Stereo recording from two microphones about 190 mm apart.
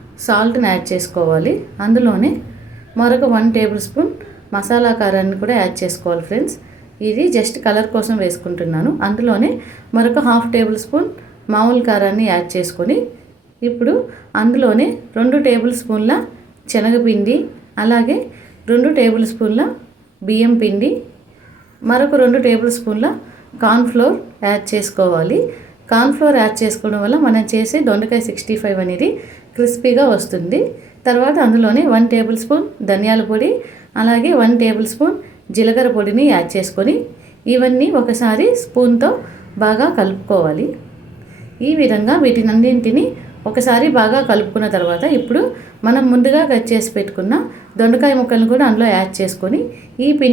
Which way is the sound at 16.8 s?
15° right (ahead or behind).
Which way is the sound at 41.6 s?
15° right (ahead or behind).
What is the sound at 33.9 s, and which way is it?
A woman's voice, 15° right (ahead or behind).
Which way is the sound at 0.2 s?
15° right (ahead or behind).